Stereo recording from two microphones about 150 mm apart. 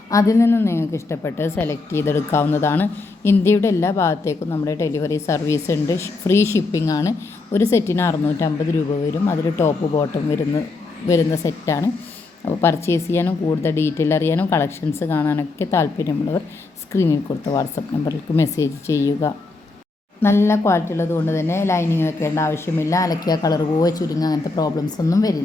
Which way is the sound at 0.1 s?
20° left (ahead or behind).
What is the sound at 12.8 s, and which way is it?
A woman's voice, 15° left (ahead or behind).